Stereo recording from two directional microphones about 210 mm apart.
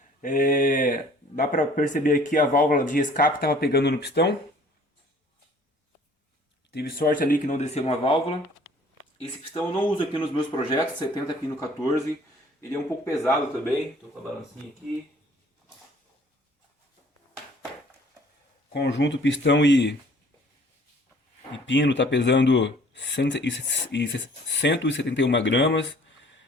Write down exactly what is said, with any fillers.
É, dá para perceber aqui a válvula de escape estava pegando no pistão. Tive sorte ali que não desceu uma válvula. Esse pistão eu não uso aqui nos meus projetos, setenta aqui no quatorze. Ele é um pouco pesado também. Estou com a balancinha aqui. Conjunto pistão e, e pino está pesando cento e setenta e uma gramas.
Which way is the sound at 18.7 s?
55° left (ahead or behind).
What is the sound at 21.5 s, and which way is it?
Speech, 60° left (ahead or behind).